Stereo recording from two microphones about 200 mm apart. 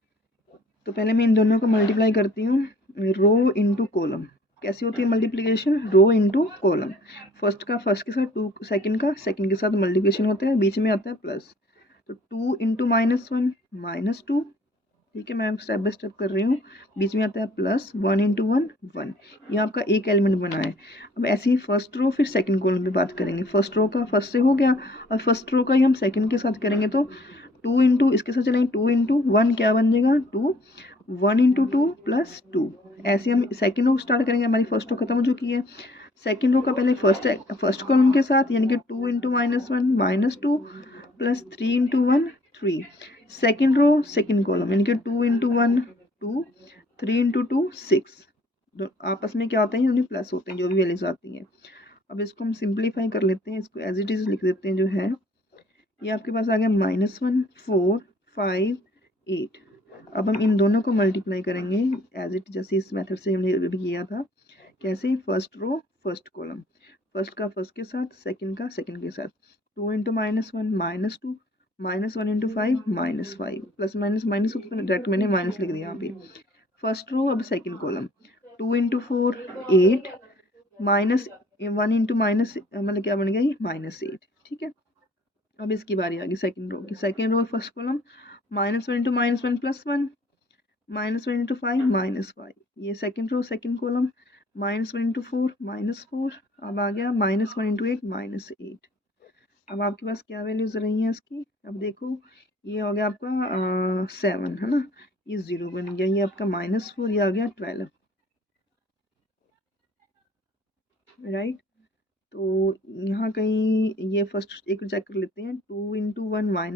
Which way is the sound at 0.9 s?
55° left (ahead or behind).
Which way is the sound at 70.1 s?
55° left (ahead or behind).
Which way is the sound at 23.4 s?
55° left (ahead or behind).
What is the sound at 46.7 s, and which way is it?
Speech, 60° left (ahead or behind).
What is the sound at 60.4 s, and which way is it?
Speech, 55° left (ahead or behind).